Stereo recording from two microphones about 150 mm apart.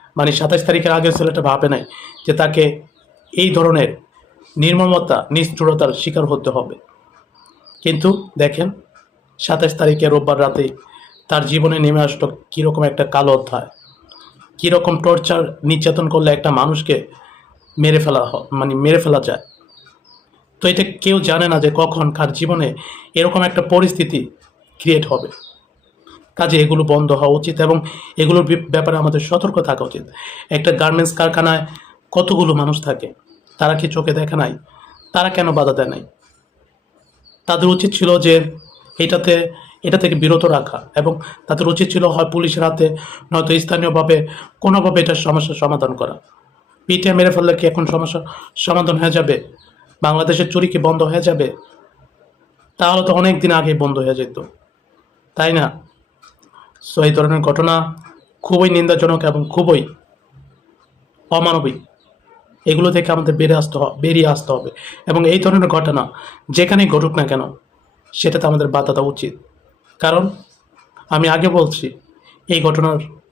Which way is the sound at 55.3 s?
10° right (ahead or behind).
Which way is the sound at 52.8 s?
10° right (ahead or behind).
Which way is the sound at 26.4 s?
10° right (ahead or behind).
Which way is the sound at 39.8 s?
10° right (ahead or behind).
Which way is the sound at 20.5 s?
10° right (ahead or behind).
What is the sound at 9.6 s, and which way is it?
A man's voice, 10° right (ahead or behind).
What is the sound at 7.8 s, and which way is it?
Speech, 10° right (ahead or behind).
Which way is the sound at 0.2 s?
10° right (ahead or behind).